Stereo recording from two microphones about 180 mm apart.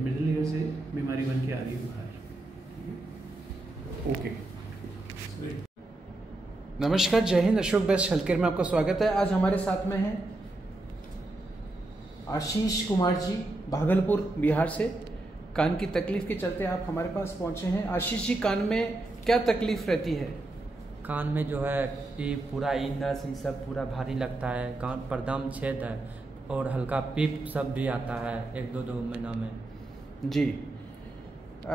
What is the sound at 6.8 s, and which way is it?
A man's voice, centre (ahead or behind).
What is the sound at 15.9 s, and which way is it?
Speech, 5° left (ahead or behind).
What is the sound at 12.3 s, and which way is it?
A man's voice, 20° left (ahead or behind).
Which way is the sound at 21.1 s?
10° right (ahead or behind).